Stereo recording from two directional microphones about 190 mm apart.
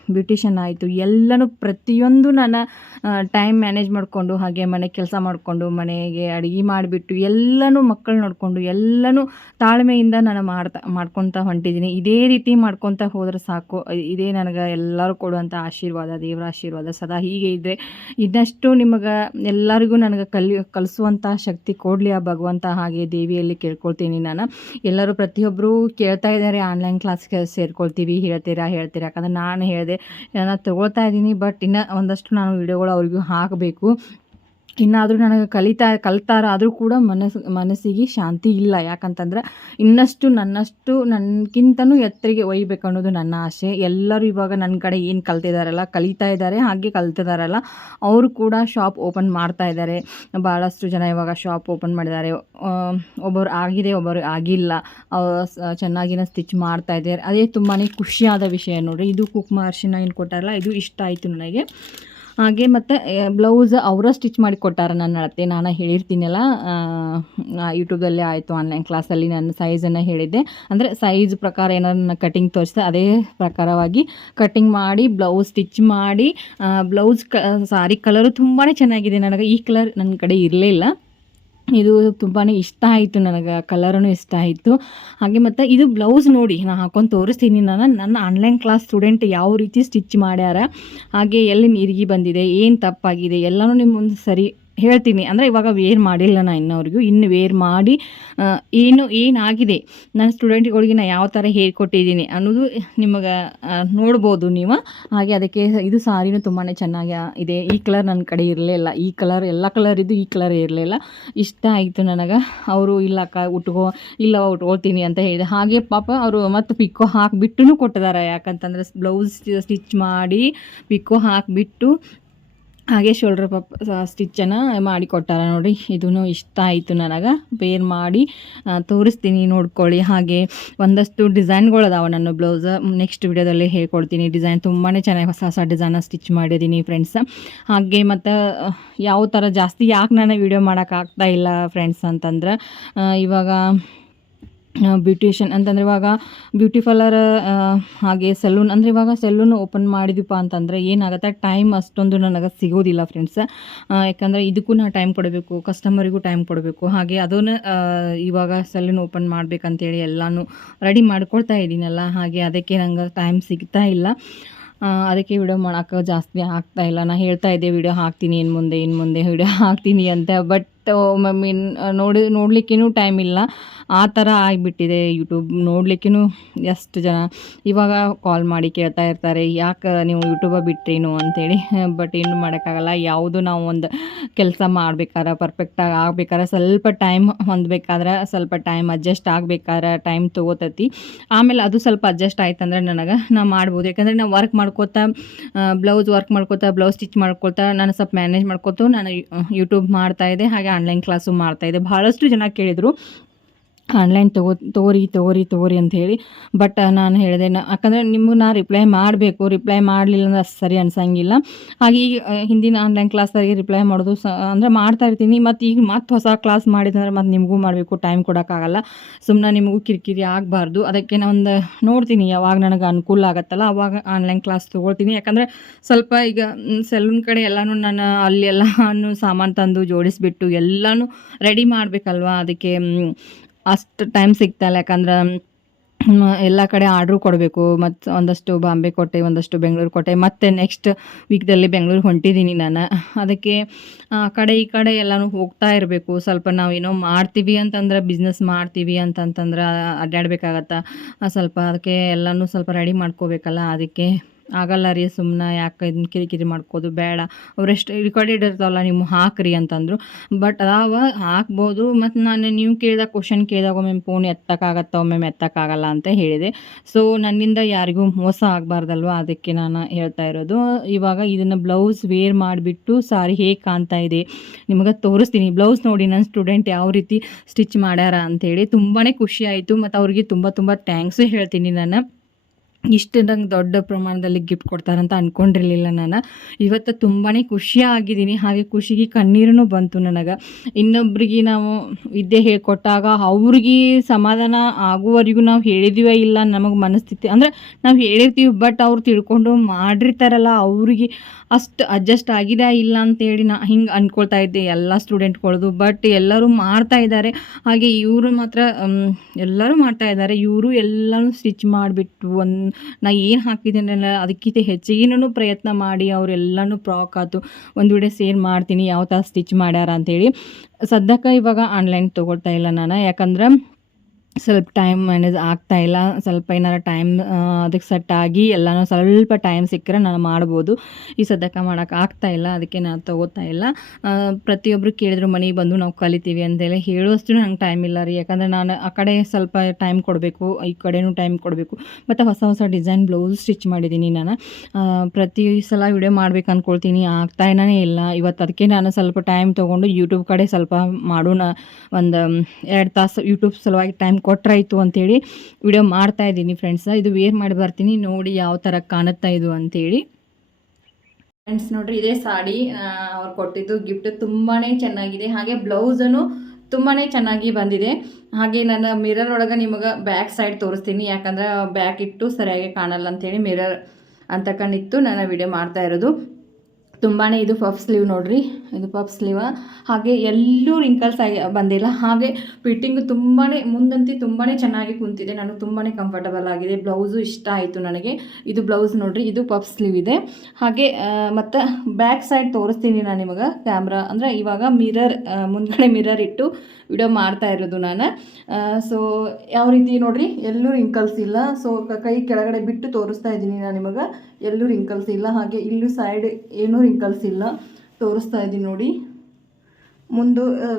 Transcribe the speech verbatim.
Beautician ಆಯಿತು, ಎಲ್ಲನೂ ಪ್ರತಿಯೊಂದು ನನ್ನ ಟೈಮ್ ಮ್ಯಾನೇಜ್ ಮಾಡಿಕೊಂಡು, ಹಾಗೆ ಮನೆ ಕೆಲಸ ಮಾಡಿಕೊಂಡು, ಮನೆಗೆ ಅಡುಗೆ ಮಾಡಿಬಿಟ್ಟು ಎಲ್ಲನೂ ಮಕ್ಕಳು ನೋಡಿಕೊಂಡು ಎಲ್ಲನೂ ತಾಳ್ಮೆಯಿಂದ ನಾನು ಮಾಡ್ತಾ ಮಾಡ್ಕೊತ ಹೊಂಟಿದ್ದೀನಿ. ಇದೇ ರೀತಿ ಮಾಡ್ಕೊತ ಹೋದ್ರೆ ಸಾಕು. ಇದೇ ನನಗೆ ಎಲ್ಲರೂ ಕೊಡುವಂಥ ಆಶೀರ್ವಾದ, ದೇವರ ಆಶೀರ್ವಾದ. ಸದಾ ಹೀಗೆ ಇದ್ದರೆ ಇನ್ನಷ್ಟು ನಿಮಗೆ ಎಲ್ಲರಿಗೂ ನನಗೆ ಕಲಿ ಕಲಿಸುವಂಥ ಶಕ್ತಿ ಕೊಡಲಿ ಆ ಭಗವಂತ. ಹಾಗೆ ದೇವಿಯಲ್ಲಿ ಕೇಳ್ಕೊಳ್ತೀನಿ ನಾನು. ಎಲ್ಲರೂ ಪ್ರತಿಯೊಬ್ಬರು ಕೇಳ್ತಾ ಇದ್ದಾರೆ, ಆನ್ಲೈನ್ ಕ್ಲಾಸ್ಗೆ ಸೇರ್ಕೊಳ್ತೀವಿ, ಹೇಳ್ತೀರಾ ಹೇಳ್ತೀರಾ ಯಾಕಂದರೆ ನಾನು ಹೇಳಿದೆ ನಾನು ತೊಗೊಳ್ತಾ ಇದ್ದೀನಿ. ಬಟ್ ಇನ್ನು ಒಂದಷ್ಟು ನಾನು ವಿಡಿಯೋಗಳು ಅವ್ರಿಗೂ ಹಾಕಬೇಕು. ಇನ್ನಾದರೂ ನನಗೆ ಕಲಿತಾ ಕಲಿತಾರ ಆದರೂ ಕೂಡ ಮನಸ್ಸು ಮನಸ್ಸಿಗೆ ಶಾಂತಿ ಇಲ್ಲ. ಯಾಕಂತಂದ್ರೆ ಇನ್ನಷ್ಟು ನನ್ನಷ್ಟು ನನಗಿಂತನೂ ಎತ್ತರಿಗೆ ಒಯ್ಬೇಕು ಅನ್ನೋದು ನನ್ನ ಆಸೆ. ಎಲ್ಲರೂ ಇವಾಗ ನನ್ನ ಕಡೆ ಏನು ಕಲ್ತಿದ್ದಾರಲ್ಲ, ಕಲಿತಾ ಇದ್ದಾರೆ, ಹಾಗೆ ಕಲ್ತಿದ್ದಾರಲ್ಲ ಅವರು ಕೂಡ ಶಾಪ್ ಓಪನ್ ಮಾಡ್ತಾ ಇದ್ದಾರೆ. ಭಾಳಷ್ಟು ಜನ ಇವಾಗ ಶಾಪ್ ಓಪನ್ ಮಾಡಿದ್ದಾರೆ. ಒಬ್ಬರು ಆಗಿದೆ, ಒಬ್ಬರು ಆಗಿಲ್ಲ, ಚೆನ್ನಾಗಿನ ಸ್ಟಿಚ್ ಮಾಡ್ತಾ ಇದ್ದಾರೆ. ಅದೇ ತುಂಬಾ ಖುಷಿಯಾದ ವಿಷಯ ನೋಡಿರಿ. ಇದು ಕುಕ್ಮ ಅರಿಶಿನ ಏನು ಕೊಟ್ಟಾರಲ್ಲ, ಇದು ಇಷ್ಟ ಆಯಿತು ನನಗೆ. ಹಾಗೆ ಮತ್ತು ಬ್ಲೌಸ್ ಅವರ ಸ್ಟಿಚ್ ಮಾಡಿ ಕೊಟ್ಟಾರ ನನ್ನ ಅಳತೆ. ನಾನು ಹೇಳಿರ್ತೀನಲ್ಲ ಯೂಟ್ಯೂಬಲ್ಲೇ ಆಯಿತು, ಆನ್ಲೈನ್ ಕ್ಲಾಸಲ್ಲಿ ನನ್ನ ಸೈಜನ್ನು ಹೇಳಿದ್ದೆ. ಅಂದರೆ ಸೈಜ್ ಪ್ರಕಾರ ಏನಾದ್ರು ನನ್ನ ಕಟಿಂಗ್ ತೋರಿಸಿದೆ, ಅದೇ ಪ್ರಕಾರವಾಗಿ ಕಟಿಂಗ್ ಮಾಡಿ ಬ್ಲೌಸ್ ಸ್ಟಿಚ್ ಮಾಡಿ, ಬ್ಲೌಸ್ ಕ ಸಾರಿ ಕಲರು ತುಂಬಾ ಚೆನ್ನಾಗಿದೆ. ನನಗೆ ಈ ಕಲರ್ ನನ್ನ ಕಡೆ ಇರಲಿಲ್ಲ, ಇದು ತುಂಬಾ ಇಷ್ಟ ಆಯಿತು ನನಗೆ, ಕಲರೂ ಇಷ್ಟ ಆಯಿತು. ಹಾಗೆ ಮತ್ತು ಇದು ಬ್ಲೌಸ್ ನೋಡಿ ನಾನು ಹಾಕೊಂಡು ತೋರಿಸ್ತೀನಿ. ನಾನು ನನ್ನ ಆನ್ಲೈನ್ ಕ್ಲಾಸ್ ಸ್ಟೂಡೆಂಟ್ ಯಾವ ರೀತಿ ಸ್ಟಿಚ್ ಮಾಡ್ಯಾರ, ಹಾಗೆ ಎಲ್ಲಿ ನೀರಿಗೆ ಬಂದಿದೆ, ಏನು ತಪ್ಪಾಗಿದೆ ಎಲ್ಲನೂ ನಿಮ್ಮ ಮುಂದೆ ಸರಿ ಹೇಳ್ತೀನಿ. ಅಂದರೆ ಇವಾಗ ವೇರ್ ಮಾಡಿಲ್ಲ ನಾನು ಇನ್ನವ್ರಿಗೂ, ಇನ್ನು ವೇರ್ ಮಾಡಿ ಏನು ಏನಾಗಿದೆ ನನ್ನ ಸ್ಟೂಡೆಂಟ್ಗಳಿಗೆ ನಾನು ಯಾವ ಥರ ಹೇಳ್ಕೊಟ್ಟಿದ್ದೀನಿ ಅನ್ನೋದು ನಿಮಗೆ ನೋಡ್ಬೋದು ನೀವು. ಹಾಗೆ ಅದಕ್ಕೆ ಇದು ಸಾರಿನೂ ತುಂಬಾ ಚೆನ್ನಾಗಿ ಇದೆ. ಈ ಕಲರ್ ನನ್ನ ಕಡೆ ಇರಲಿಲ್ಲ, ಈ ಕಲರ್ ಎಲ್ಲ ಕಲರ್ ಇದ್ದು ಈ ಕಲರ್ ಇರಲಿಲ್ಲ. ಇಷ್ಟ ಆಯಿತು ನನಗೆ. ಅವರು ಇಲ್ಲಕ್ಕ ಉಟ್ಕೋ ಇಲ್ಲವ ಉಟ್ಕೊಳ್ತೀನಿ ಅಂತ ಹೇಳಿದೆ. ಹಾಗೆ ಪಾಪ ಅವರು ಮತ್ತು ಪಿಕ್ಕೋ ಹಾಕಿಬಿಟ್ಟು ಕೊಟ್ಟಿದ್ದಾರೆ. ಯಾಕಂತಂದರೆ ಬ್ಲೌಸ್ ಸ್ಟಿಚ್ ಮಾಡಿ ಪಿಕ್ಕೋ ಹಾಕಿಬಿಟ್ಟು ಹಾಗೆ ಶೋಲ್ಡ್ರ್ ಪಪ್ ಸ್ಟಿಚ್ಚನ್ನು ಮಾಡಿ ಕೊಟ್ಟಾರ ನೋಡಿರಿ. ಇದೂ ಇಷ್ಟ ಆಯಿತು ನನಗೆ. ವೇರ್ ಮಾಡಿ ತೋರಿಸ್ತೀನಿ, ನೋಡ್ಕೊಳ್ಳಿ. ಹಾಗೆ ಒಂದಷ್ಟು ಡಿಸೈನ್ಗಳು ಅದಾವೆ ನನ್ನ ಬ್ಲೌಸ್, ನೆಕ್ಸ್ಟ್ ವಿಡಿಯೋದಲ್ಲಿ ಹೇಳ್ಕೊಡ್ತೀನಿ. ಡಿಸೈನ್ ತುಂಬಾ ಚೆನ್ನಾಗಿ ಹೊಸ ಹೊಸ ಡಿಸೈನ ಸ್ಟಿಚ್ ಮಾಡಿದ್ದೀನಿ ಫ್ರೆಂಡ್ಸ್. ಹಾಗೆ ಮತ್ತು ಯಾವ ಥರ ಜಾಸ್ತಿ ಯಾಕೆ ನಾನು ವಿಡಿಯೋ ಮಾಡೋಕ್ಕಾಗ್ತಾ ಇಲ್ಲ ಫ್ರೆಂಡ್ಸ್ ಅಂತಂದ್ರೆ, ಇವಾಗ ಬ್ಯೂಟಿಷನ್ ಅಂತಂದರೆ ಇವಾಗ ಬ್ಯೂಟಿ ಪಾರ್ಲರ್ ಹಾಗೆ ಸಲೂನ್ ಅಂದರೆ ಇವಾಗ ಸಲೂನ್ ಓಪನ್ ಮಾಡಿದೀಪ ಅಂತಂದರೆ ಏನಾಗುತ್ತೆ, ಟೈಮ್ ಅಷ್ಟೊಂದು ನನಗೆ ಸಿಗೋದಿಲ್ಲ ಫ್ರೆಂಡ್ಸ್. ಯಾಕಂದರೆ ಇದಕ್ಕೂ ನಾನು ಟೈಮ್ ಕೊಡಬೇಕು, ಕಸ್ಟಮರಿಗೂ ಟೈಮ್ ಕೊಡಬೇಕು. ಹಾಗೆ ಅದನ್ನು ಇವಾಗ ಸಲೂನ್ ಓಪನ್ ಮಾಡಬೇಕಂತೇಳಿ ಎಲ್ಲನೂ ರೆಡಿ ಮಾಡ್ಕೊಳ್ತಾ ಇದ್ದೀನಲ್ಲ, ಹಾಗೆ ಅದಕ್ಕೆ ನಂಗೆ ಟೈಮ್ ಸಿಗ್ತಾ ಇಲ್ಲ. ಅದಕ್ಕೆ ವಿಡಿಯೋ ಮಾಡೋಕ್ಕೆ ಜಾಸ್ತಿ ಆಗ್ತಾಯಿಲ್ಲ. ನಾನು ಹೇಳ್ತಾ ಇದ್ದೆ ವಿಡಿಯೋ ಹಾಕ್ತೀನಿ ಇನ್ನು ಮುಂದೆ ಇನ್ನು ಮುಂದೆ ವಿಡಿಯೋ ಹಾಕ್ತೀನಿ ಅಂತ. ಬಟ್ ಒಮ್ಮೊಮ್ಮೆ ನೋಡಿ ನೋಡಲಿಕ್ಕೂ ಟೈಮ್ ಇಲ್ಲ, ಆ ಥರ ಆಗಿಬಿಟ್ಟಿದೆ ಯೂಟ್ಯೂಬ್. ನೋಡಲಿಕ್ಕೂ ಎಷ್ಟು ಜನ ಇವಾಗ ಕಾಲ್ ಮಾಡಿ ಕೇಳ್ತಾ ಇರ್ತಾರೆ, ಯಾಕೆ ನೀವು ಯೂಟ್ಯೂಬ ಬಿಟ್ರೇನು ಅಂಥೇಳಿ. ಬಟ್ ಏನು ಮಾಡೋಕ್ಕಾಗಲ್ಲ. ಯಾವುದು ನಾವು ಒಂದು ಕೆಲಸ ಮಾಡ್ಬೇಕಾದ್ರೆ ಪರ್ಫೆಕ್ಟಾಗಿ ಆಗ್ಬೇಕಾದ್ರೆ ಸ್ವಲ್ಪ ಟೈಮ್ ಹೊಂದಬೇಕಾದ್ರೆ ಸ್ವಲ್ಪ ಟೈಮ್ ಅಡ್ಜಸ್ಟ್ ಆಗಬೇಕಾದ್ರೆ ಟೈಮ್ ತೊಗೋತೈತಿ. ಆಮೇಲೆ ಅದು ಸ್ವಲ್ಪ ಅಡ್ಜಸ್ಟ್ ಆಯ್ತಂದ್ರೆ ನನಗೆ ನಾ ಮಾಡ್ಬೋದು. ಯಾಕಂದರೆ ನಾವು ವರ್ಕ್ ಮಾಡ್ಕೋತಾ ಬ್ಲೌಸ್ ವರ್ಕ್ ಮಾಡ್ಕೋತಾ ಬ್ಲೌಸ್ ಸ್ಟಿಚ್ ಮಾಡ್ಕೊತಾ ನಾನು ಸ್ವಲ್ಪ ಮ್ಯಾನೇಜ್ ಮಾಡ್ಕೋತು ನಾನು ಯೂಟ್ಯೂಬ್ ಮಾಡ್ತಾಯಿದ್ದೆ. ಹಾಗೆ ಆನ್ಲೈನ್ ಕ್ಲಾಸು ಮಾಡ್ತಾಯಿದ್ದೆ. ಭಾಳಷ್ಟು ಜನ ಕೇಳಿದರು ಆನ್ಲೈನ್ ತಗೋ ತಗೋರಿ ತಗೋರಿ ತಗೋರಿ ಅಂಥೇಳಿ. ಬಟ್ ನಾನು ಹೇಳಿದೆ, ನಾ ಯಾಕಂದರೆ ನಿಮಗೆ ನಾ ರಿಪ್ಲೈ ಮಾಡಬೇಕು, ರಿಪ್ಲೈ ಮಾಡಲಿಲ್ಲ ಅಂದ್ರೆ ಅಷ್ಟು ಸರಿ ಅನ್ಸಂಗಿಲ್ಲ. ಹಾಗೆ ಈಗ ಹಿಂದಿನ ಆನ್ಲೈನ್ ಕ್ಲಾಸಾಗಿ ರಿಪ್ಲೈ ಮಾಡೋದು ಸ ಅಂದರೆ ಮಾಡ್ತಾಯಿರ್ತೀನಿ. ಮತ್ತು ಈಗ ಮತ್ತೆ ಹೊಸ ಕ್ಲಾಸ್ ಮಾಡಿದಂದ್ರೆ ಮತ್ತು ನಿಮಗೂ ಮಾಡಬೇಕು, ಟೈಮ್ ಕೊಡೋಕ್ಕಾಗಲ್ಲ. ಸುಮ್ಮನೆ ನಿಮಗೂ ಕಿರಿಕಿರಿ ಆಗಬಾರ್ದು. ಅದಕ್ಕೆ ನಾನು ಒಂದು ನೋಡ್ತೀನಿ ಯಾವಾಗ ನನಗೆ ಅನುಕೂಲ ಆಗುತ್ತಲ್ಲ ಅವಾಗ ಆನ್ಲೈನ್ ಕ್ಲಾಸ್ ತೊಗೊಳ್ತೀನಿ. ಯಾಕಂದರೆ ಸ್ವಲ್ಪ ಈಗ ಸೆಲೂನ್ ಕಡೆ ಎಲ್ಲನೂ ನಾನು ಅಲ್ಲಿ ಎಲ್ಲನೂ ಸಾಮಾನು ತಂದು ಜೋಡಿಸಿಬಿಟ್ಟು ಎಲ್ಲನೂ ರೆಡಿ ಮಾಡಬೇಕಲ್ವ, ಅದಕ್ಕೆ ಅಷ್ಟು ಟೈಮ್ ಸಿಗ್ತಾಯಿಲ್ಲ. ಯಾಕಂದ್ರೆ ಎಲ್ಲ ಕಡೆ ಆರ್ಡ್ರು ಕೊಡಬೇಕು. ಮತ್ತು ಒಂದಷ್ಟು ಬಾಂಬೆ ಕೊಟ್ಟೆ, ಒಂದಷ್ಟು ಬೆಂಗಳೂರು ಕೊಟ್ಟೆ, ಮತ್ತು ನೆಕ್ಸ್ಟ್ ವೀಕ್ದಲ್ಲಿ ಬೆಂಗಳೂರು ಹೊಂಟಿದ್ದೀನಿ ನಾನು. ಅದಕ್ಕೆ ಆ ಕಡೆ ಈ ಕಡೆ ಎಲ್ಲನೂ ಹೋಗ್ತಾ ಇರಬೇಕು. ಸ್ವಲ್ಪ ನಾವು ಏನೋ ಮಾಡ್ತೀವಿ ಅಂತಂದ್ರೆ, ಬಿಸ್ನೆಸ್ ಮಾಡ್ತೀವಿ ಅಂತಂತಂದ್ರೆ ಅಡ್ಡಾಡಬೇಕಾಗತ್ತೆ ಸ್ವಲ್ಪ. ಅದಕ್ಕೆ ಎಲ್ಲನೂ ಸ್ವಲ್ಪ ರೆಡಿ ಮಾಡ್ಕೋಬೇಕಲ್ಲ, ಅದಕ್ಕೆ ಆಗಲ್ಲ ರೀ. ಸುಮ್ಮನೆ ಯಾಕೆ ಇದನ್ನ ಕಿರಿಕಿರಿ ಮಾಡ್ಕೋದು ಬೇಡ, ಅವರೆಷ್ಟು ರೆಕಾರ್ಡೆಡ್ ಇರ್ತಾವಲ್ಲ ನೀವು ಹಾಕ್ರಿ ಅಂತಂದರು. ಬಟ್ ಅದಾವ ಹಾಕ್ಬೋದು. ಮತ್ತು ನಾನು ನೀವು ಕೇಳಿದಾಗ ಕ್ವಶನ್ ಕೇಳಿದಾಗ ಒಮ್ಮೆ ಫೋನ್ ಎತ್ತಕ್ಕಾಗತ್ತ, ಒಮ್ಮೆ ಎತ್ತಕ್ಕಾಗಲ್ಲ ಅಂತ ಹೇಳಿದೆ. ಸೊ ನನ್ನಿಂದ ಯಾರಿಗೂ ಮೋಸ ಆಗಬಾರ್ದಲ್ವ, ಅದಕ್ಕೆ ನಾನು ಹೇಳ್ತಾ ಇರೋದು. ಇವಾಗ ಇದನ್ನು ಬ್ಲೌಸ್ ವೇರ್ ಮಾಡಿಬಿಟ್ಟು ಸಾರಿ ಹೇಗೆ ಕಾಣ್ತಾ ಇದೆ ನಿಮಗೆ ತೋರಿಸ್ತೀನಿ. ಬ್ಲೌಸ್ ನೋಡಿ ನನ್ನ ಸ್ಟೂಡೆಂಟ್ ಯಾವ ರೀತಿ ಸ್ಟಿಚ್ ಮಾಡ್ಯಾರ ಅಂಥೇಳಿ ತುಂಬಾ ಖುಷಿ ಆಯಿತು. ಮತ್ತು ಅವ್ರಿಗೆ ತುಂಬ ತುಂಬ ಥ್ಯಾಂಕ್ಸು ಹೇಳ್ತೀನಿ ನಾನು. ಇಷ್ಟು ನಂಗೆ ದೊಡ್ಡ ಪ್ರಮಾಣದಲ್ಲಿ ಗಿಫ್ಟ್ ಕೊಡ್ತಾರಂತ ಅಂದ್ಕೊಂಡಿರಲಿಲ್ಲ ನಾನು. ಇವತ್ತು ತುಂಬಾ ಖುಷಿ ಆಗಿದ್ದೀನಿ. ಹಾಗೆ ಖುಷಿಗೆ ಕಣ್ಣೀರೂ ಬಂತು ನನಗೆ. ಇನ್ನೊಬ್ರಿಗೆ ನಾವು ವಿದ್ಯೆ ಹೇಳ್ಕೊಟ್ಟಾಗ ಅವ್ರಿಗೆ ಸಮಾಧಾನ ಆಗುವವರೆಗೂ ನಾವು ಹೇಳಿದೀವೇ ಇಲ್ಲ ನಮಗೆ ಮನಸ್ಥಿತಿ ಅಂದರೆ ನಾವು ಹೇಳಿರ್ತೀವಿ, ಬಟ್ ಅವ್ರು ತಿಳ್ಕೊಂಡು ಮಾಡಿರ್ತಾರಲ್ಲ ಅವ್ರಿಗೆ ಅಷ್ಟು ಅಡ್ಜಸ್ಟ್ ಆಗಿದೆ ಇಲ್ಲ ಅಂತೇಳಿ ನಾ ಹಿಂಗೆ ಅಂದ್ಕೊಳ್ತಾ ಇದ್ದೆ ಎಲ್ಲ ಸ್ಟೂಡೆಂಟ್ಗಳದು. ಬಟ್ ಎಲ್ಲರೂ ಮಾಡ್ತಾ ಇದ್ದಾರೆ. ಹಾಗೆ ಇವರು ಮಾತ್ರ ಎಲ್ಲರೂ ಮಾಡ್ತಾ ಇದ್ದಾರೆ. ಇವರು ಎಲ್ಲನೂ ಸ್ಟಿಚ್ ಮಾಡಿಬಿಟ್ಟು ಒಂದು ನಾ ಏನು ಹಾಕಿದ್ದೇನೆ ಅದಕ್ಕಿಂತ ಹೆಚ್ಚಿನೂ ಪ್ರಯತ್ನ ಮಾಡಿ ಅವರೆಲ್ಲನೂ ಫ್ರಾಕ್ ಆಯ್ತು ಒಂದು ವಿಡಿಯೋ ಶೇರ್ ಮಾಡ್ತೀನಿ ಯಾವ ಥರ ಸ್ಟಿಚ್ ಮಾಡ್ಯಾರ ಅಂಥೇಳಿ. ಸದ್ಯಕ್ಕೆ ಇವಾಗ ಆನ್ಲೈನ್ ತೊಗೊಳ್ತಾ ಇಲ್ಲ ನಾನು, ಯಾಕಂದ್ರೆ ಸ್ವಲ್ಪ ಟೈಮ್ ಮ್ಯಾನೇಜ್ ಆಗ್ತಾಯಿಲ್ಲ. ಸ್ವಲ್ಪ ಏನಾರು ಟೈಮ್ ಅದಕ್ಕೆ ಸೆಟ್ ಆಗಿ ಎಲ್ಲನೂ ಸ್ವಲ್ಪ ಟೈಮ್ ಸಿಕ್ಕರೆ ನಾನು ಮಾಡ್ಬೋದು. ಈ ಸದ್ಯಕ್ಕೆ ಮಾಡೋಕೆ ಆಗ್ತಾಯಿಲ್ಲ, ಅದಕ್ಕೆ ನಾನು ತೊಗೋತಾ ಇಲ್ಲ. ಪ್ರತಿಯೊಬ್ಬರು ಕೇಳಿದ್ರು ಮನೆಗೆ ಬಂದು ನಾವು ಕಲಿತೀವಿ ಅಂತೇಳಿ ಹೇಳುವಷ್ಟು ನಂಗೆ ಟೈಮ್ ಇಲ್ಲ ರೀ. ಯಾಕಂದರೆ ನಾನು ಆ ಕಡೆ ಸ್ವಲ್ಪ ಟೈಮ್ ಕೊಡಬೇಕು, ಈ ಕಡೆನೂ ಟೈಮ್ ಕೊಡಬೇಕು. ಮತ್ತು ಹೊಸ ಹೊಸ ಡಿಸೈನ್ ಬ್ಲೌಸ್ ಸ್ಟಿಚ್ ಮಾಡಿದ್ದೀನಿ ನಾನು. ಪ್ರತಿ ಸಲ ವಿಡಿಯೋ ಮಾಡ್ಬೇಕು ಅಂದ್ಕೊಳ್ತೀನಿ, ಆಗ್ತಾನೇ ಇಲ್ಲ. ಇವತ್ತು ಅದಕ್ಕೆ ನಾನು ಸ್ವಲ್ಪ ಟೈಮ್ ತೊಗೊಂಡು ಯೂಟ್ಯೂಬ್ ಕಡೆ ಸ್ವಲ್ಪ ಮಾಡೋಣ, ಒಂದು ಎರಡು ತಾಸು ಯೂಟ್ಯೂಬ್ ಸಲುವಾಗಿ ಟೈಮ್ ಕೊಟ್ರಾಯ್ತು ಅಂತೇಳಿ ವಿಡಿಯೋ ಮಾಡ್ತಾ ಇದ್ದೀನಿ ಫ್ರೆಂಡ್ಸ್. ಇದು ವೇರ್ ಮಾಡಿ ಬರ್ತೀನಿ, ನೋಡಿ ಯಾವ ಥರ ಕಾಣುತ್ತಾ ಇದು ಅಂತೇಳಿ. ಫ್ರೆಂಡ್ಸ್ ನೋಡ್ರಿ, ಇದೇ ಸಾಡಿ ಅವ್ರು ಕೊಟ್ಟಿದ್ದು ಗಿಫ್ಟ್ ತುಂಬಾ ಚೆನ್ನಾಗಿದೆ. ಹಾಗೆ ಬ್ಲೌಸನ್ನು ತುಂಬಾ ಚೆನ್ನಾಗಿ ಬಂದಿದೆ. ಹಾಗೆ ನಾನು ಮಿರರ್ ಒಳಗೆ ನಿಮಗೆ ಬ್ಯಾಕ್ ಸೈಡ್ ತೋರಿಸ್ತೀನಿ, ಯಾಕಂದ್ರೆ ಬ್ಯಾಕ್ ಇಟ್ಟು ಸರಿಯಾಗಿ ಕಾಣಲ್ಲ ಅಂಥೇಳಿ ಮಿರರ್ ಅಂತಕೊಂಡಿತ್ತು ನಾನು ವಿಡಿಯೋ ಮಾಡ್ತಾ ಇರೋದು. ತುಂಬಾ ಇದು ಪಫ್ ಸ್ಲೀವ್ ನೋಡ್ರಿ, ಇದು ಪಫ್ ಸ್ಲೀವ್. ಹಾಗೆ ಎಲ್ಲೂ ರಿಂಕಲ್ಸ್ ಆಗಿ ಬಂದಿಲ್ಲ. ಹಾಗೆ ಫಿಟ್ಟಿಂಗು ತುಂಬಾ ಮುಂದಂತಿ ತುಂಬಾ ಚೆನ್ನಾಗಿ ಕುಂತಿದೆ, ನನಗೆ ತುಂಬಾ ಕಂಫರ್ಟಬಲ್ ಆಗಿದೆ. ಬ್ಲೌಸು ಇಷ್ಟ ಆಯಿತು ನನಗೆ. ಇದು ಬ್ಲೌಸ್ ನೋಡ್ರಿ, ಇದು ಪಫ್ ಸ್ಲೀವ್ ಇದೆ. ಹಾಗೆ ಮತ್ತು ಬ್ಯಾಕ್ ಸೈಡ್ ತೋರಿಸ್ತೀನಿ ನಾನು ನಿಮಗೆ. ಕ್ಯಾಮ್ರಾ ಅಂದರೆ ಇವಾಗ ಮಿರರ್ ಮುಂದ್ಗಡೆ ಮಿರರ್ ಇಟ್ಟು ವಿಡಿಯೋ ಮಾಡ್ತಾ ಇರೋದು ನಾನು. ಸೊ ಯಾವ ರೀತಿ ನೋಡ್ರಿ, ಎಲ್ಲೂ ರಿಂಕಲ್ಸ್ ಇಲ್ಲ. ಸೊ ಕೈ ಕೆಳಗಡೆ ಬಿಟ್ಟು ತೋರಿಸ್ತಾ ಇದ್ದೀನಿ ನಾನು ನಿಮಗೆ, ಎಲ್ಲೂ ರಿಂಕಲ್ಸ್ ಇಲ್ಲ. ಹಾಗೆ ಇಲ್ಲೂ ಸೈಡ್ ಏನೂ ರಿಂಕಲ್ಸ್ ಇಲ್ಲ, ತೋರಿಸ್ತಾ ಇದ್ದೀನಿ ನೋಡಿ. ಮುಂದೆ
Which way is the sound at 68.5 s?
20° left (ahead or behind).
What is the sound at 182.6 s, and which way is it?
Speech, 35° left (ahead or behind).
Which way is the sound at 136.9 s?
35° left (ahead or behind).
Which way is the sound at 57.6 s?
10° left (ahead or behind).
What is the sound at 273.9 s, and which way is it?
Speech, 35° left (ahead or behind).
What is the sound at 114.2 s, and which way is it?
A woman's voice, 25° left (ahead or behind).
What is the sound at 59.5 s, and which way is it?
Speech, 50° left (ahead or behind).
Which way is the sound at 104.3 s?
30° left (ahead or behind).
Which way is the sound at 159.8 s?
45° left (ahead or behind).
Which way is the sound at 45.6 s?
15° left (ahead or behind).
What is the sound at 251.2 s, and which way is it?
Speech, 50° left (ahead or behind).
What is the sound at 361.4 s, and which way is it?
Speech, 20° right (ahead or behind).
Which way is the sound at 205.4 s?
30° left (ahead or behind).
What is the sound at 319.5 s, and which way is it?
Speech, 30° left (ahead or behind).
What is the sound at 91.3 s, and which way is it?
A woman's voice, 35° left (ahead or behind).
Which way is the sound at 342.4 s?
30° left (ahead or behind).